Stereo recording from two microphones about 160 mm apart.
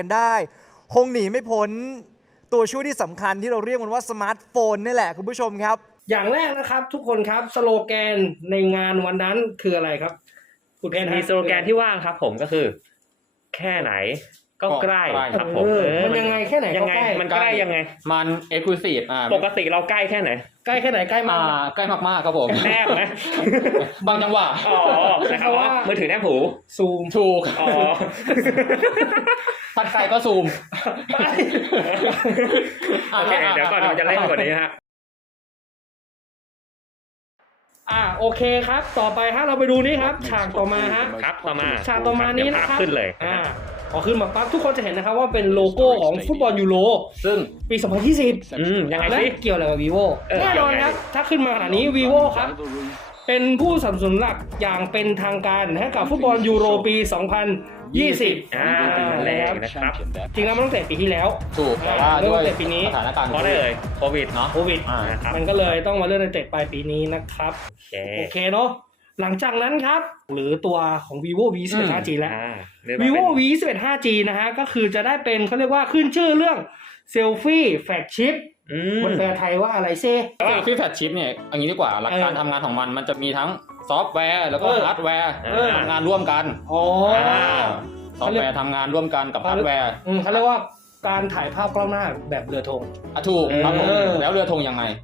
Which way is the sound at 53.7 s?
40° right (ahead or behind).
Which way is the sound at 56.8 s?
50° right (ahead or behind).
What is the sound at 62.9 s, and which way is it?
Speech, 25° right (ahead or behind).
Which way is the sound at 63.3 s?
45° right (ahead or behind).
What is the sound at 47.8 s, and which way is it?
Speech, 50° right (ahead or behind).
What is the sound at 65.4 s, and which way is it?
Speech, 50° right (ahead or behind).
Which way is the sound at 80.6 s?
30° right (ahead or behind).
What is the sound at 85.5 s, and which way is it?
Speech, 40° right (ahead or behind).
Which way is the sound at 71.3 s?
45° right (ahead or behind).